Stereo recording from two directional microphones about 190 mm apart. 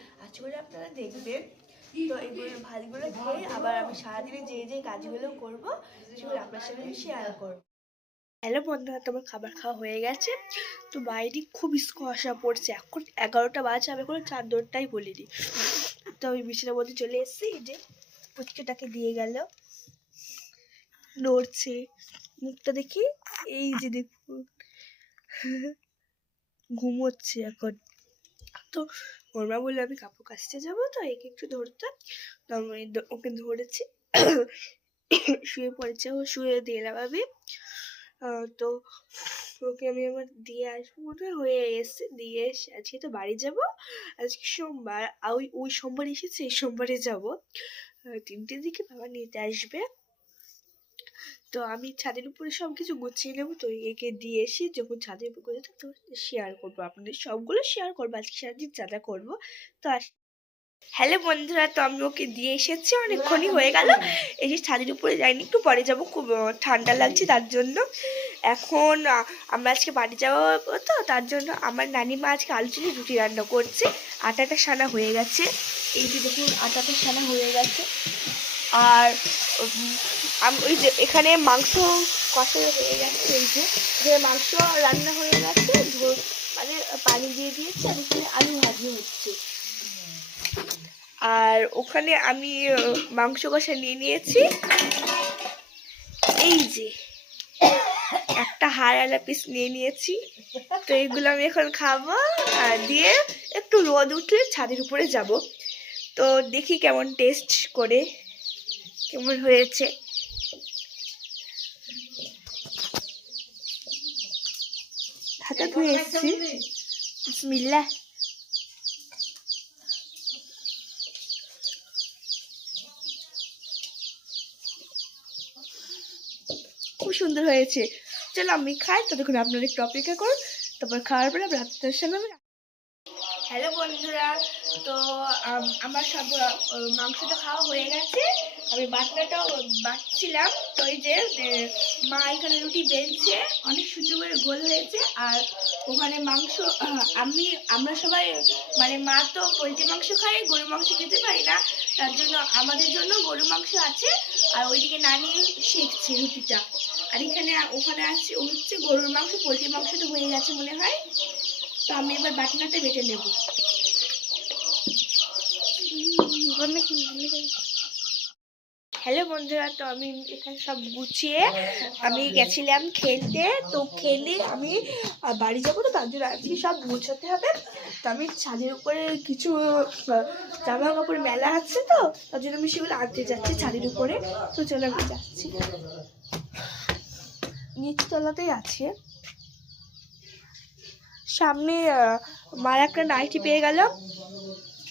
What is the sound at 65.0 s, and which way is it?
Speech, centre (ahead or behind).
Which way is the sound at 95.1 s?
10° left (ahead or behind).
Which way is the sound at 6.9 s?
5° right (ahead or behind).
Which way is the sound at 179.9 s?
10° right (ahead or behind).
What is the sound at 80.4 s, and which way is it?
Speech, centre (ahead or behind).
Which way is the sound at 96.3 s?
25° right (ahead or behind).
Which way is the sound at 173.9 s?
25° right (ahead or behind).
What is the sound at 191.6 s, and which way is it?
Speech, 10° left (ahead or behind).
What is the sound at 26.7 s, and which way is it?
Speech, 10° left (ahead or behind).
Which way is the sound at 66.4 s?
10° right (ahead or behind).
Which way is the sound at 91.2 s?
20° right (ahead or behind).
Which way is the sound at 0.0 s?
5° right (ahead or behind).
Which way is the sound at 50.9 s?
5° right (ahead or behind).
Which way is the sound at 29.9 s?
10° right (ahead or behind).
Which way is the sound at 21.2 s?
10° left (ahead or behind).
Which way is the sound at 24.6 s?
15° left (ahead or behind).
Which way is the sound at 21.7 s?
Centre (ahead or behind).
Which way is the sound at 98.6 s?
Centre (ahead or behind).